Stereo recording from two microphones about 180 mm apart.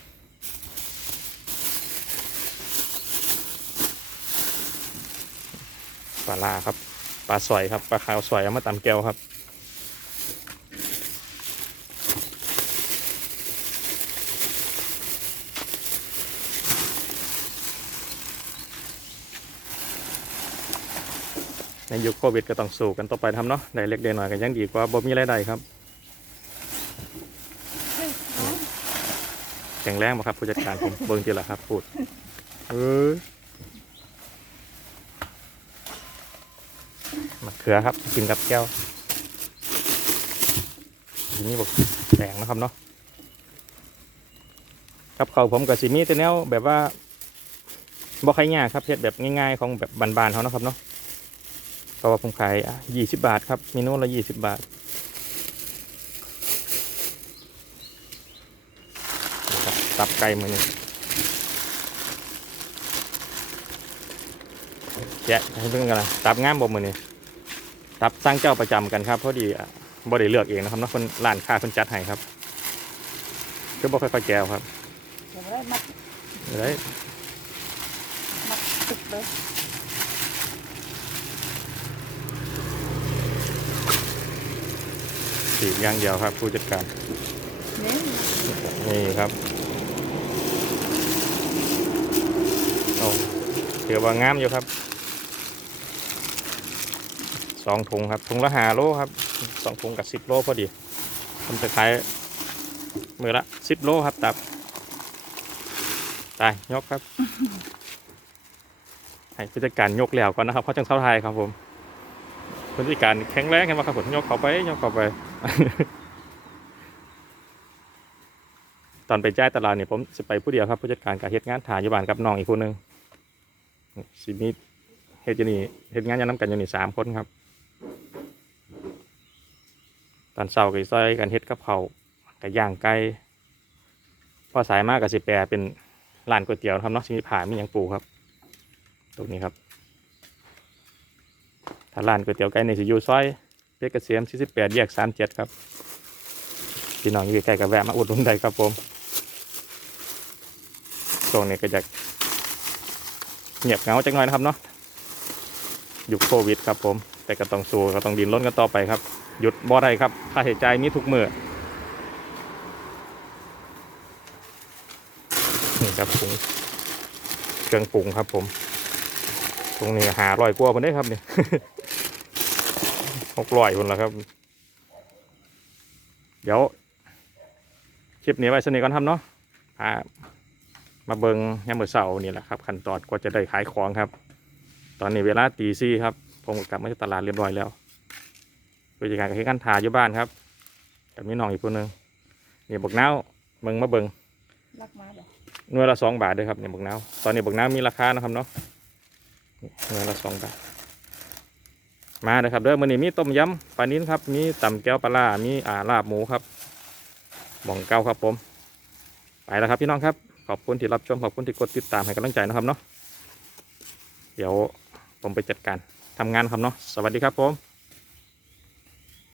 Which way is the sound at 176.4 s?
10° right (ahead or behind).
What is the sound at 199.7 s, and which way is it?
Speech, 15° right (ahead or behind).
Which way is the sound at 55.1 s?
55° right (ahead or behind).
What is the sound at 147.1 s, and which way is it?
Speech, 25° right (ahead or behind).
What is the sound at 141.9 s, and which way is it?
Speech, 15° right (ahead or behind).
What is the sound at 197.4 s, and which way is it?
A man's voice, centre (ahead or behind).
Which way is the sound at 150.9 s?
10° right (ahead or behind).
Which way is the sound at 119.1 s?
5° right (ahead or behind).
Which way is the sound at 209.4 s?
Centre (ahead or behind).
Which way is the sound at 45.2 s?
20° right (ahead or behind).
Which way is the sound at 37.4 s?
5° right (ahead or behind).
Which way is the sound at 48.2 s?
10° right (ahead or behind).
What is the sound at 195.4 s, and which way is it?
Speech, centre (ahead or behind).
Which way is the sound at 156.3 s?
10° right (ahead or behind).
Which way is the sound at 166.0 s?
15° right (ahead or behind).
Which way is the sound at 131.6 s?
10° right (ahead or behind).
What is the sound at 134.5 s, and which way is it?
Speech, 10° right (ahead or behind).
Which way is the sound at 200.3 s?
15° right (ahead or behind).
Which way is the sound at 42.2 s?
5° left (ahead or behind).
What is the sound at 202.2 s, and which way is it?
A man's voice, centre (ahead or behind).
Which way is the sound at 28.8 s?
5° left (ahead or behind).